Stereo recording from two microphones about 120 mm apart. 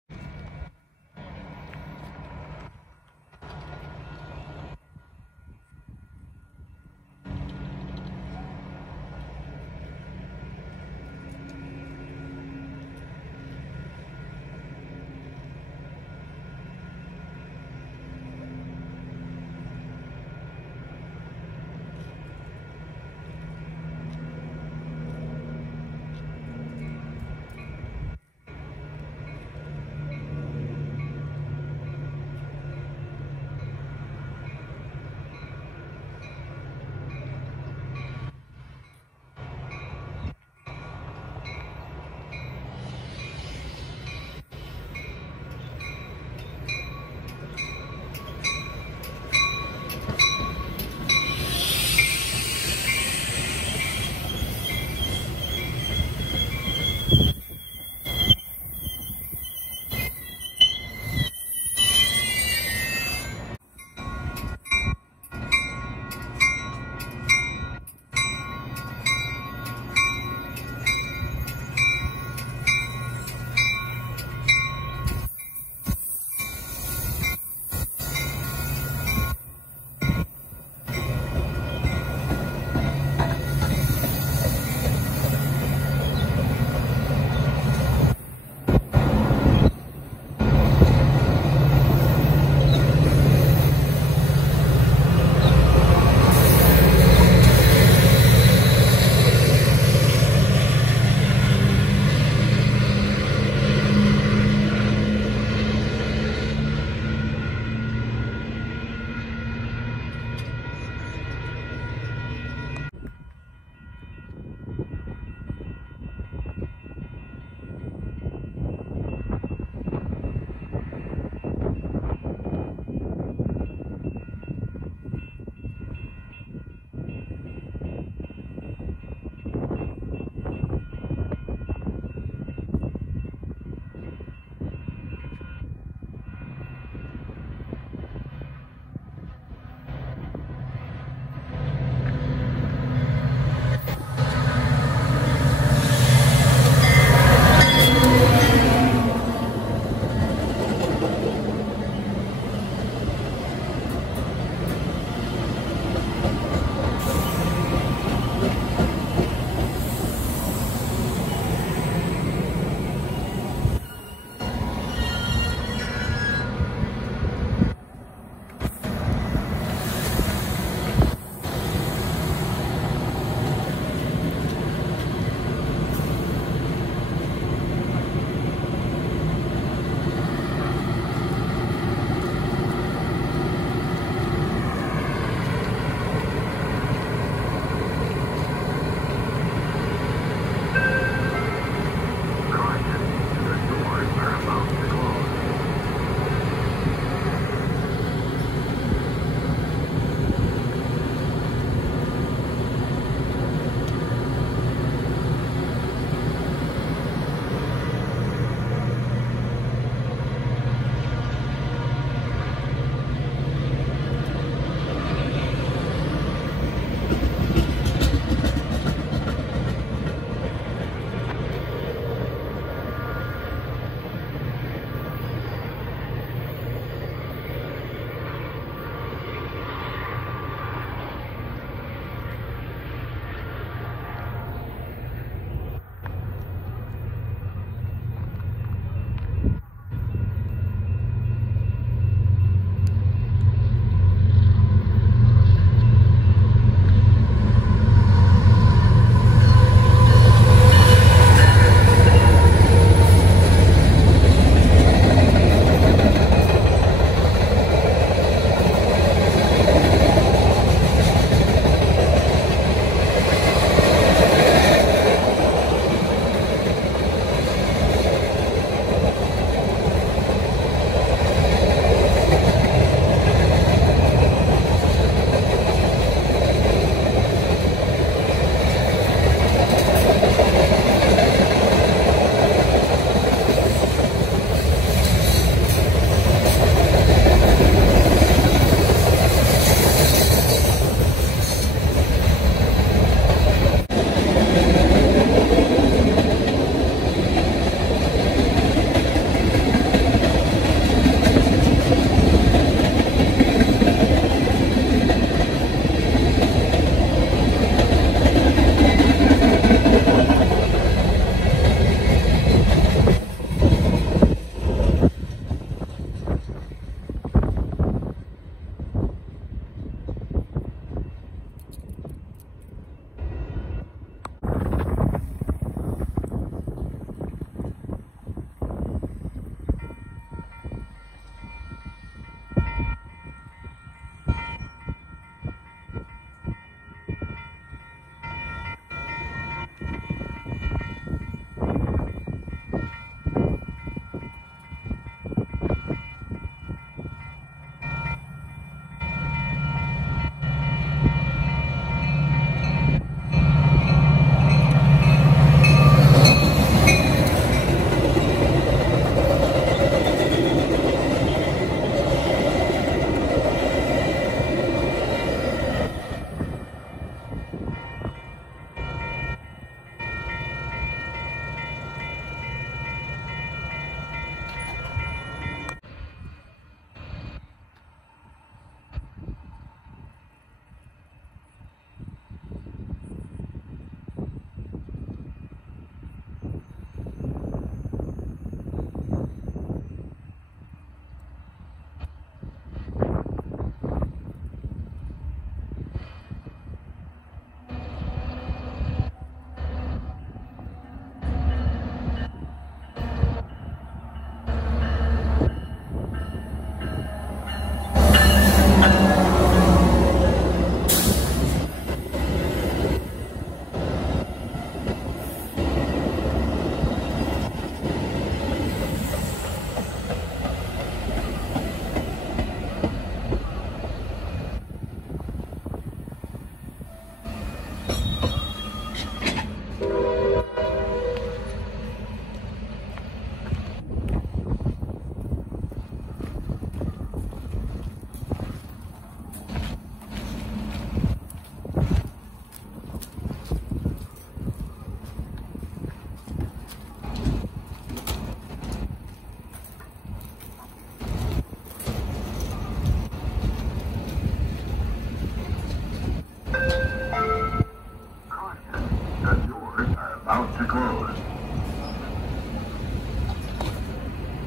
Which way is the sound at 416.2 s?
Centre (ahead or behind).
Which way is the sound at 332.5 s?
25° right (ahead or behind).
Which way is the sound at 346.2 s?
20° right (ahead or behind).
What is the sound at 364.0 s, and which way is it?
Train, 65° right (ahead or behind).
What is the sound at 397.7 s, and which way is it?
Vehicle, 5° right (ahead or behind).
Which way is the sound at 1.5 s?
5° left (ahead or behind).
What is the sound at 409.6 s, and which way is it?
Music, centre (ahead or behind).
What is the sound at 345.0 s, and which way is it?
Train, 20° right (ahead or behind).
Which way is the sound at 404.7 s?
5° right (ahead or behind).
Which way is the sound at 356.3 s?
60° right (ahead or behind).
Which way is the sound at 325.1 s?
Centre (ahead or behind).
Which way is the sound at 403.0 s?
Centre (ahead or behind).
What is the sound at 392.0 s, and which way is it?
Vehicle, centre (ahead or behind).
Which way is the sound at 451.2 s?
Centre (ahead or behind).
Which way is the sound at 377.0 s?
Centre (ahead or behind).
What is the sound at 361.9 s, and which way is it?
Vehicle, 60° right (ahead or behind).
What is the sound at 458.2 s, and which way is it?
Vehicle, centre (ahead or behind).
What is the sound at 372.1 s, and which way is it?
Train, 60° left (ahead or behind).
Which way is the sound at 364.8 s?
45° right (ahead or behind).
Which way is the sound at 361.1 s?
65° right (ahead or behind).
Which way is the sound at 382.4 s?
Centre (ahead or behind).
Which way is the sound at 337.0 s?
25° right (ahead or behind).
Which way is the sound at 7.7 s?
10° left (ahead or behind).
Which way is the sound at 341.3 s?
25° right (ahead or behind).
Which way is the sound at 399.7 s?
Centre (ahead or behind).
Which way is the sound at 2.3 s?
15° left (ahead or behind).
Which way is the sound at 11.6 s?
90° right.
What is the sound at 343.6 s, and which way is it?
Train, 40° left (ahead or behind).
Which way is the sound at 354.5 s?
20° right (ahead or behind).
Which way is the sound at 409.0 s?
Centre (ahead or behind).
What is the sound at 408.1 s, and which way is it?
Train, 15° left (ahead or behind).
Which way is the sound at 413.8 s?
Centre (ahead or behind).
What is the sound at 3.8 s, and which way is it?
Vehicle, centre (ahead or behind).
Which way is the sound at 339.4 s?
25° right (ahead or behind).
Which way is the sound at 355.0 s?
15° right (ahead or behind).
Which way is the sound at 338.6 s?
25° right (ahead or behind).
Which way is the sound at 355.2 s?
25° right (ahead or behind).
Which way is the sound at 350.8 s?
45° left (ahead or behind).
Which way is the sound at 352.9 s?
30° right (ahead or behind).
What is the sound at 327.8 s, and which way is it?
Vehicle, centre (ahead or behind).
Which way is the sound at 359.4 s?
60° right (ahead or behind).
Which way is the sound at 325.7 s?
Centre (ahead or behind).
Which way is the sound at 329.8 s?
30° right (ahead or behind).